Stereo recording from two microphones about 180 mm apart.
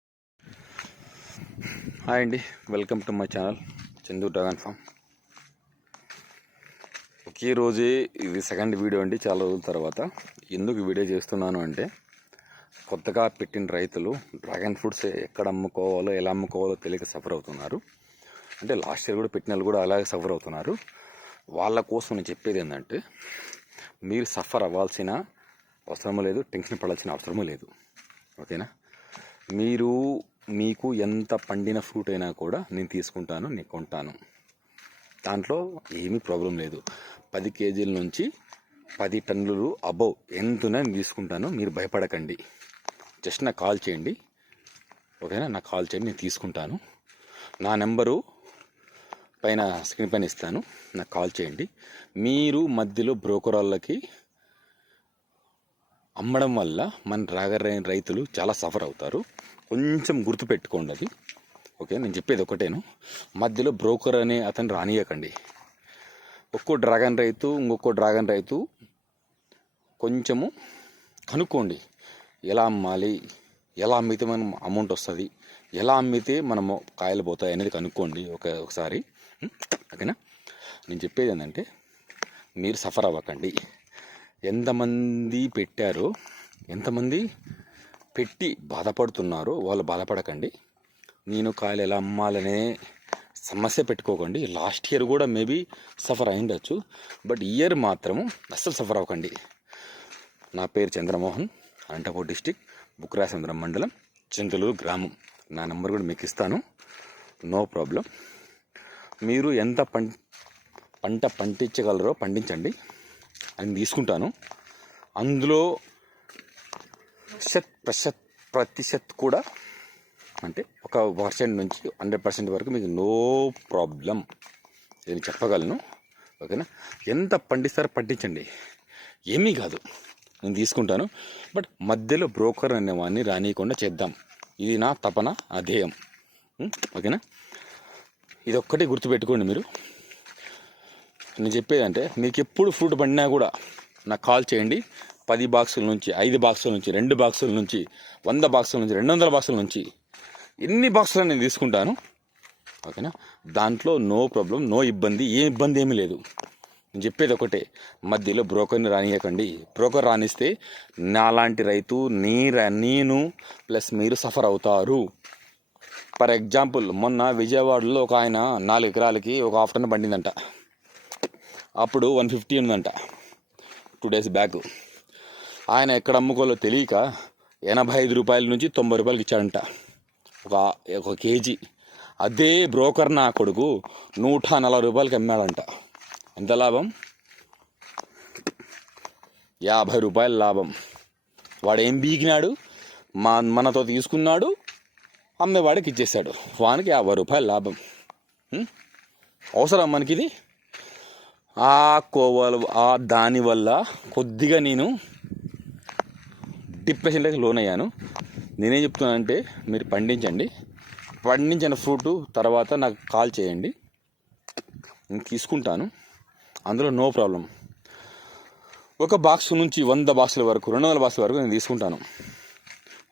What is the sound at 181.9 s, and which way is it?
A man's voice, 25° right (ahead or behind).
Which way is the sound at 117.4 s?
15° right (ahead or behind).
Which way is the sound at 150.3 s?
15° right (ahead or behind).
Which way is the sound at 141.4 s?
20° right (ahead or behind).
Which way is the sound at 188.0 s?
15° right (ahead or behind).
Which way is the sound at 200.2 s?
35° right (ahead or behind).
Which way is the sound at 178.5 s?
30° right (ahead or behind).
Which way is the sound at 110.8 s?
25° right (ahead or behind).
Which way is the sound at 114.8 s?
20° right (ahead or behind).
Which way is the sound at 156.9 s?
25° right (ahead or behind).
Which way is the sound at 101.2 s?
25° right (ahead or behind).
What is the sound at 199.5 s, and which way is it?
A man's voice, 15° right (ahead or behind).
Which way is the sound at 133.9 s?
25° right (ahead or behind).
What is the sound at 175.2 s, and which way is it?
Speech, 30° right (ahead or behind).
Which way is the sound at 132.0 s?
15° right (ahead or behind).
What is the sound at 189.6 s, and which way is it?
A man's voice, 25° right (ahead or behind).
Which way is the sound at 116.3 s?
65° left (ahead or behind).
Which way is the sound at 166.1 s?
20° right (ahead or behind).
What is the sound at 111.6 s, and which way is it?
Speech, 20° right (ahead or behind).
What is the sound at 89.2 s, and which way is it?
Speech, 20° right (ahead or behind).